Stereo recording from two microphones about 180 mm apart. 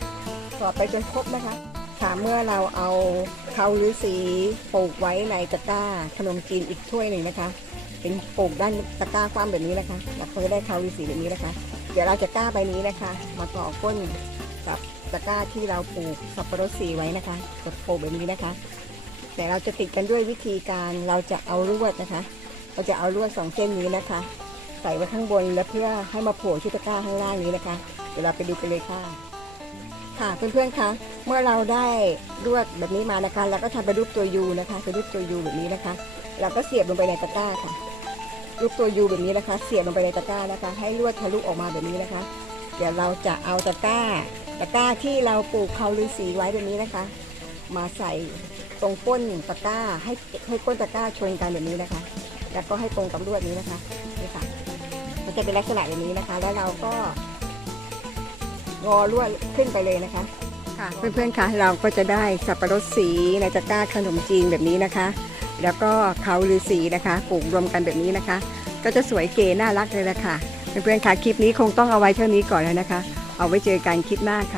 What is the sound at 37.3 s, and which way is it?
Speech, 30° right (ahead or behind).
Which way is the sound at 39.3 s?
30° right (ahead or behind).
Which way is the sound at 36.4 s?
25° right (ahead or behind).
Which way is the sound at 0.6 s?
35° right (ahead or behind).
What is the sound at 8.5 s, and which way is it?
Speech, 25° right (ahead or behind).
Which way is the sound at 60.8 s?
5° right (ahead or behind).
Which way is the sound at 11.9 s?
25° right (ahead or behind).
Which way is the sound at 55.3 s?
35° right (ahead or behind).